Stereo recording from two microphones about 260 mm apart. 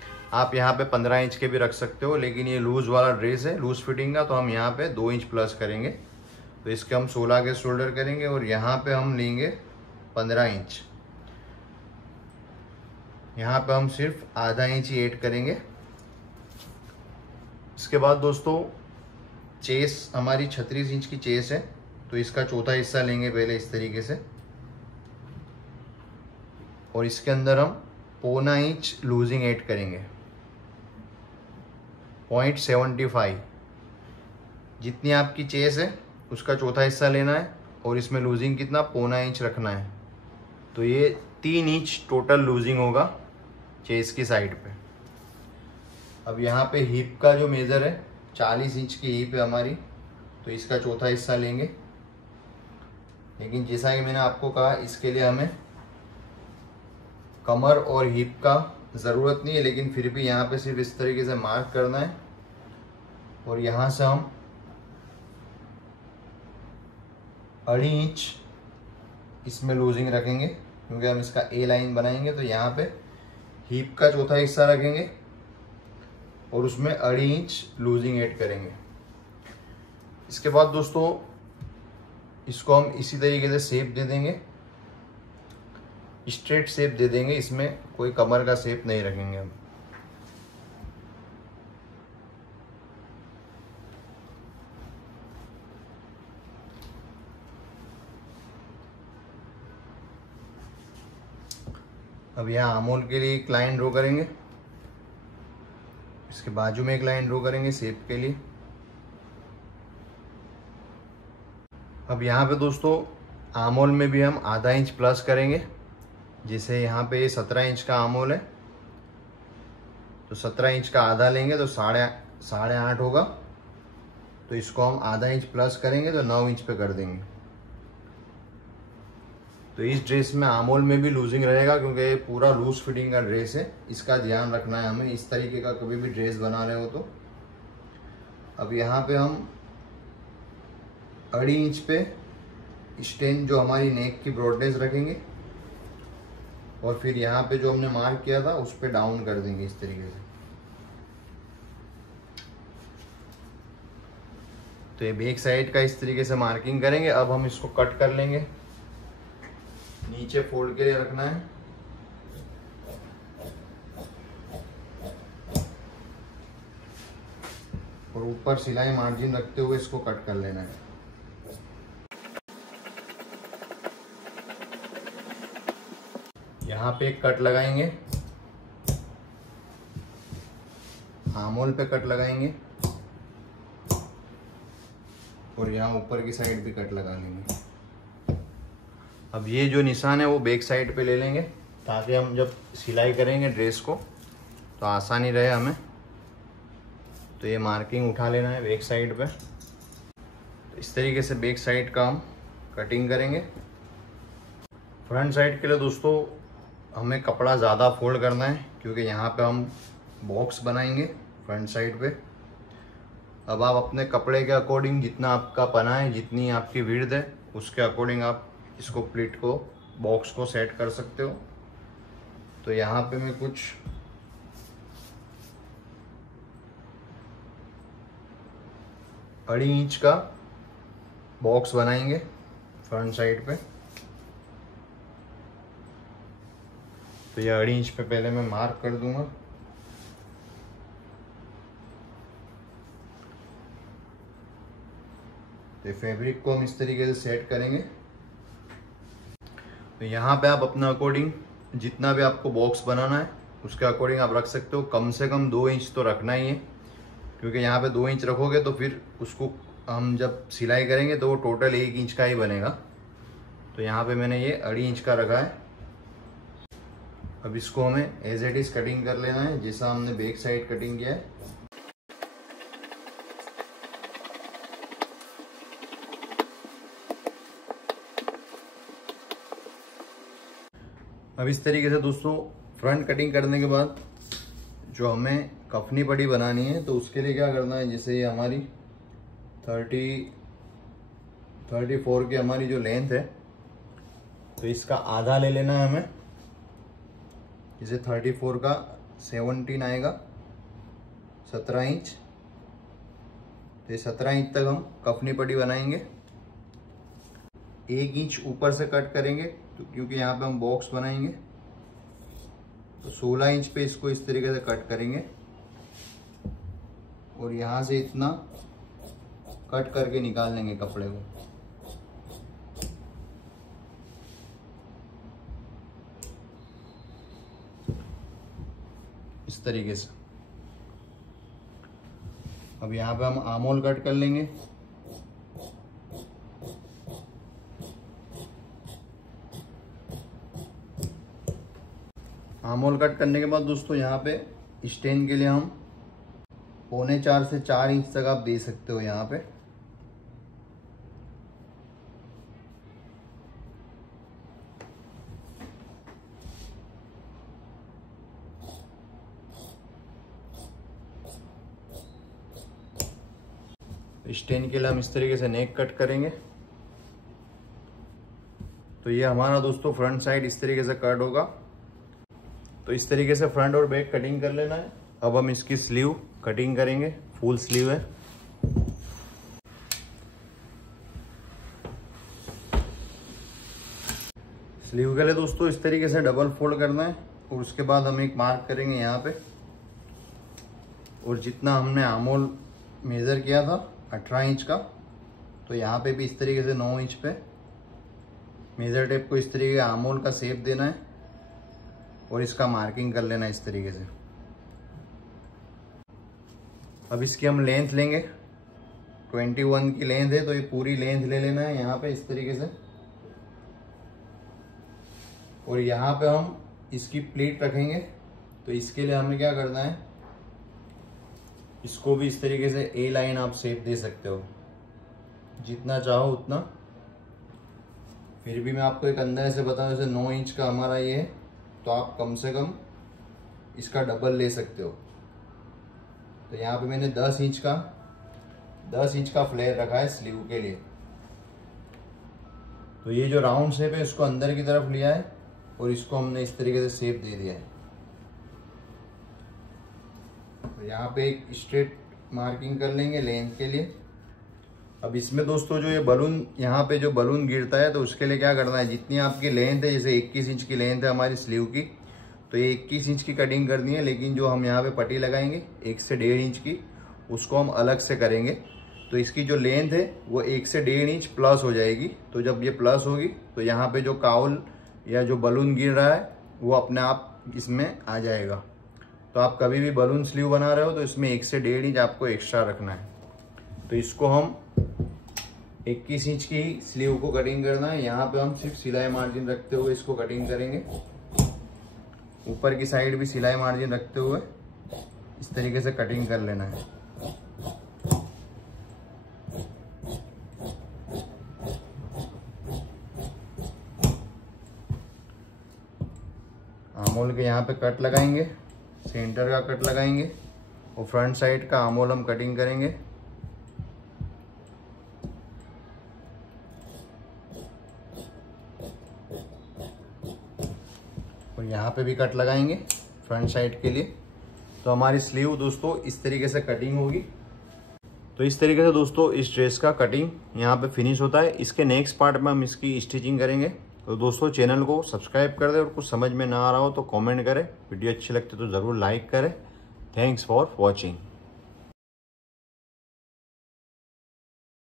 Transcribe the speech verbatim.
आप यहाँ पे पंद्रह इंच के भी रख सकते हो, लेकिन ये लूज़ वाला ड्रेस है, लूज़ फिटिंग का, तो हम यहाँ पे दो इंच प्लस करेंगे। तो इसके हम सोलह के शोल्डर करेंगे और यहाँ पे हम लेंगे पंद्रह इंच। यहाँ पे हम सिर्फ आधा इंच ही ऐड करेंगे। इसके बाद दोस्तों चेस हमारी छत्तीस इंच की चेस है, तो इसका चौथा हिस्सा लेंगे पहले इस तरीके से, और इसके अंदर हम पौना इंच लूजिंग ऐड करेंगे, पॉइंट सेवेंटी फाइव। जितनी आपकी चेस है उसका चौथा हिस्सा लेना है और इसमें लूजिंग कितना, पौना इंच रखना है। तो ये तीन इंच टोटल लूजिंग होगा चेस की साइड पे। अब यहाँ पे हिप का जो मेज़र है, चालीस इंच की हिप है हमारी, तो इसका चौथा हिस्सा लेंगे। लेकिन जैसा कि मैंने आपको कहा, इसके लिए हमें कमर और हिप का ज़रूरत नहीं है, लेकिन फिर भी यहाँ पे सिर्फ इस तरीके से मार्क करना है और यहाँ से हम अढ़ी इंच इसमें लूजिंग रखेंगे, क्योंकि हम इसका ए लाइन बनाएंगे। तो यहाँ पे हिप का चौथा हिस्सा रखेंगे और उसमें अढ़ी इंच लूजिंग ऐड करेंगे। इसके बाद दोस्तों इसको हम इसी तरीके से शेप दे देंगे, स्ट्रेट शेप दे देंगे, इसमें कोई कमर का शेप नहीं रखेंगे हम। अब यहाँ आमोल के लिए एक लाइन ड्रॉ करेंगे, इसके बाजू में एक लाइन ड्रॉ करेंगे शेप के लिए। अब यहाँ पे दोस्तों आमोल में भी हम आधा इंच प्लस करेंगे। जैसे यहाँ पे सत्रह इंच का आमोल है, तो सत्रह इंच का आधा लेंगे तो साढ़े साढ़े आठ होगा, तो इसको हम आधा इंच प्लस करेंगे तो नौ इंच पे कर देंगे। तो इस ड्रेस में आमोल में भी लूजिंग रहेगा, क्योंकि ये पूरा लूज फिटिंग का ड्रेस है, इसका ध्यान रखना है हमें। इस तरीके का कभी भी ड्रेस बना रहे हो तो। अब यहाँ पे हम अढ़ी इंच पे स्टेन जो हमारी नेक की ब्रॉडनेस रखेंगे और फिर यहाँ पे जो हमने मार्क किया था उस पर डाउन कर देंगे इस तरीके से। तो ये बैक साइड का इस तरीके से मार्किंग करेंगे। अब हम इसको कट कर लेंगे, नीचे फोल्ड के लिए रखना है। और ऊपर सिलाई मार्जिन रखते हुए इसको कट कर लेना है। यहाँ पे एक कट लगाएंगे, आमोल पे कट लगाएंगे और यहाँ ऊपर की साइड भी कट लगा लेंगे। अब ये जो निशान है वो बैक साइड पे ले लेंगे, ताकि हम जब सिलाई करेंगे ड्रेस को तो आसानी रहे हमें। तो ये मार्किंग उठा लेना है बैक साइड पे। तो इस तरीके से बैक साइड का हम कटिंग करेंगे। फ्रंट साइड के लिए दोस्तों हमें कपड़ा ज़्यादा फोल्ड करना है, क्योंकि यहाँ पे हम बॉक्स बनाएंगे फ्रंट साइड पे। अब आप अपने कपड़े के अकॉर्डिंग, जितना आपका पना है, जितनी आपकी विड्थ है, उसके अकॉर्डिंग आप इसको प्लीट को, बॉक्स को सेट कर सकते हो। तो यहाँ पे मैं कुछ अढ़ी इंच का बॉक्स बनाएंगे फ्रंट साइड पे। तो ये अढ़ी इंच पे पहले मैं मार्क कर दूंगा। तो फैब्रिक को हम इस तरीके से सेट करेंगे। तो यहाँ पे आप अपना अकॉर्डिंग, जितना भी आपको बॉक्स बनाना है उसके अकॉर्डिंग आप रख सकते हो। कम से कम दो इंच तो रखना ही है, क्योंकि यहाँ पे दो इंच रखोगे तो फिर उसको हम जब सिलाई करेंगे तो वो टोटल एक इंच का ही बनेगा। तो यहाँ पे मैंने ये अढ़ी इंच का रखा है। अब इसको हमें एज इट इज कटिंग कर लेना है, जैसा हमने बैक साइड कटिंग किया है। अब इस तरीके से दोस्तों फ्रंट कटिंग करने के बाद जो हमें कफनी पट्टी बनानी है, तो उसके लिए क्या करना है, जैसे ये हमारी थर्टी थर्टी फोर की हमारी जो लेंथ है, तो इसका आधा ले लेना है हमें। इसे थर्टी फोर का सेवनटीन आएगा, सत्रह इंच। तो ये सत्रह इंच तक हम कफनी पट्टी बनाएंगे। एक इंच ऊपर से कट करेंगे, तो क्योंकि यहाँ पे हम बॉक्स बनाएंगे। तो सोलह इंच पे इसको इस तरीके से कट करेंगे और यहाँ से इतना कट करके निकाल लेंगे कपड़े को। इस तरीके से। अब यहाँ पे हम आमोल कट कर लेंगे। आमोल कट करने के बाद दोस्तों यहाँ पे स्टेन के लिए हम पौने चार से चार इंच तक आप दे सकते हो यहाँ पे। स्टेन के लिए हम इस तरीके से नेक कट करेंगे। तो ये हमारा दोस्तों फ्रंट साइड इस तरीके से कट होगा। तो इस तरीके से फ्रंट और बैक कटिंग कर लेना है। अब हम इसकी स्लीव कटिंग करेंगे, फुल स्लीव है। स्लीव के लिए दोस्तों इस तरीके से डबल फोल्ड करना है और उसके बाद हम एक मार्क करेंगे यहाँ पे। और जितना हमने आमोल मेजर किया था अठारह इंच का, तो यहाँ पे भी इस तरीके से नौ इंच पे मेजर टेप को इस तरीके का आमोल का शेप देना है और इसका मार्किंग कर लेना है इस तरीके से। अब इसकी हम लेंथ लेंगे, इक्कीस की लेंथ है, तो ये पूरी लेंथ ले लेना है यहाँ पे इस तरीके से। और यहाँ पे हम इसकी प्लीट रखेंगे। तो इसके लिए हमें क्या करना है, इसको भी इस तरीके से ए लाइन आप शेप दे सकते हो, जितना चाहो उतना। फिर भी मैं आपको एक अंदाजे से बताऊं, जैसे नौ इंच का हमारा ये है, तो आप कम से कम इसका डबल ले सकते हो। तो यहाँ पे मैंने दस इंच का दस इंच का फ्लेयर रखा है स्लीव के लिए। तो ये जो राउंड शेप है इसको अंदर की तरफ लिया है और इसको हमने इस तरीके से शेप दे दिया है। तो यहाँ पे एक स्ट्रेट मार्किंग कर लेंगे लेंथ के लिए। अब इसमें दोस्तों जो ये बलून, यहाँ पे जो बलून गिरता है, तो उसके लिए क्या करना है, जितनी आपकी लेंथ है, जैसे इक्कीस इंच की लेंथ है हमारी स्लीव की, तो ये इक्कीस इंच की कटिंग करनी है। लेकिन जो हम यहाँ पे पट्टी लगाएंगे एक से डेढ़ इंच की, उसको हम अलग से करेंगे। तो इसकी जो लेंथ है वो एक से डेढ़ इंच प्लस हो जाएगी। तो जब ये प्लस होगी तो यहाँ पे जो काउल या जो बलून गिर रहा है वो अपने आप इसमें आ जाएगा। तो आप कभी भी बलून स्लीव बना रहे हो तो इसमें एक से डेढ़ इंच आपको एक्स्ट्रा रखना है। तो इसको हम इक्कीस इंच की स्लीव को कटिंग करना है। यहाँ पे हम सिर्फ सिलाई मार्जिन रखते हुए इसको कटिंग करेंगे, ऊपर की साइड भी सिलाई मार्जिन रखते हुए इस तरीके से कटिंग कर लेना है। आमोल के यहाँ पे कट लगाएंगे, सेंटर का कट लगाएंगे और फ्रंट साइड का आमोल हम कटिंग करेंगे। और यहाँ पे भी कट लगाएंगे फ्रंट साइड के लिए। तो हमारी स्लीव दोस्तों इस तरीके से कटिंग होगी। तो इस तरीके से दोस्तों इस ड्रेस का कटिंग यहाँ पे फिनिश होता है। इसके नेक्स्ट पार्ट में हम इसकी स्टिचिंग करेंगे। तो दोस्तों चैनल को सब्सक्राइब कर दें और कुछ समझ में ना आ रहा हो तो कमेंट करें। वीडियो अच्छी लगती तो ज़रूर लाइक करें। Thanks for watching.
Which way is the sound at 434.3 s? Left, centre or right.
Centre.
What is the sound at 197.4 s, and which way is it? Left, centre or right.
Speech, centre.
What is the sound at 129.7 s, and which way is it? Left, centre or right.
Speech, centre.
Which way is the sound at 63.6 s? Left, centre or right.
Left.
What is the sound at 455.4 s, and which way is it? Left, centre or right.
Speech, centre.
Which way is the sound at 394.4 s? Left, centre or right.
Centre.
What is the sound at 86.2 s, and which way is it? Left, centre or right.
Speech, centre.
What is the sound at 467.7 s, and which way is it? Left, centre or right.
Speech, centre.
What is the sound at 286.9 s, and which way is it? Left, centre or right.
Speech, centre.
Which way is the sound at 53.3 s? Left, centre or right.
Left.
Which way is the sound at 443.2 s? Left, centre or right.
Centre.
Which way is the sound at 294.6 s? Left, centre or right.
Centre.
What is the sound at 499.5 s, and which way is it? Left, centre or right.
Music, centre.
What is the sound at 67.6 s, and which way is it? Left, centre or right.
Speech, left.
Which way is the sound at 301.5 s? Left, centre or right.
Centre.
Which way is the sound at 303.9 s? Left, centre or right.
Centre.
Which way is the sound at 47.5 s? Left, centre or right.
Left.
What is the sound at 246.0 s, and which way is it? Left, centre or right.
Speech, centre.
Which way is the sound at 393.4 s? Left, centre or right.
Centre.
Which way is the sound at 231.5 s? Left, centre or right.
Centre.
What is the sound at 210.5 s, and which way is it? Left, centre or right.
Speech, centre.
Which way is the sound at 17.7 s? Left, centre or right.
Centre.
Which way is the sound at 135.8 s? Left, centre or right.
Centre.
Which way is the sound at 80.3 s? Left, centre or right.
Centre.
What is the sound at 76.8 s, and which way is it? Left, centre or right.
Speech, centre.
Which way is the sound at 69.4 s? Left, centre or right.
Left.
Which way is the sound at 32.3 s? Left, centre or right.
Centre.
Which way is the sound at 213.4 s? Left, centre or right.
Centre.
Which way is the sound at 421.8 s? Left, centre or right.
Centre.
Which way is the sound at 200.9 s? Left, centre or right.
Centre.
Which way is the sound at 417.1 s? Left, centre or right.
Centre.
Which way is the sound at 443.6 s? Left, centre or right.
Centre.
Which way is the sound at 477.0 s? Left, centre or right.
Centre.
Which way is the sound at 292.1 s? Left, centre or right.
Centre.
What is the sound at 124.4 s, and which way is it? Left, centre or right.
Speech, centre.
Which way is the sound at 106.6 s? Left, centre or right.
Centre.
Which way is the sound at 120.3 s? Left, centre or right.
Centre.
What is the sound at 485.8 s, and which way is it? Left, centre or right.
Speech, centre.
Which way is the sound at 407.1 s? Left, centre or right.
Centre.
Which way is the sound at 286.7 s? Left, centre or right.
Centre.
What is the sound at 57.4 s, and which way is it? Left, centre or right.
Speech, centre.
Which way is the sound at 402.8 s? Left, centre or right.
Centre.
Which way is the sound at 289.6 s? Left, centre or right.
Centre.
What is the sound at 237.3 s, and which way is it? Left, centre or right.
Speech, centre.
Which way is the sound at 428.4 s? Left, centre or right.
Centre.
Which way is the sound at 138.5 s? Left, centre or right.
Centre.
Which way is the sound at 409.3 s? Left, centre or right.
Centre.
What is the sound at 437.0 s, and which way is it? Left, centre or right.
A man's voice, centre.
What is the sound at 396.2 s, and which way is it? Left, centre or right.
Speech, centre.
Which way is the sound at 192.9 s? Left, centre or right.
Centre.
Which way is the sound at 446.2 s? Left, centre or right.
Centre.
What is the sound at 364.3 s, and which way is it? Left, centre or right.
Speech, left.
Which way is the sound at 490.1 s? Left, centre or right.
Centre.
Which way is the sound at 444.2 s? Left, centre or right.
Centre.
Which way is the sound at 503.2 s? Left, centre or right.
Centre.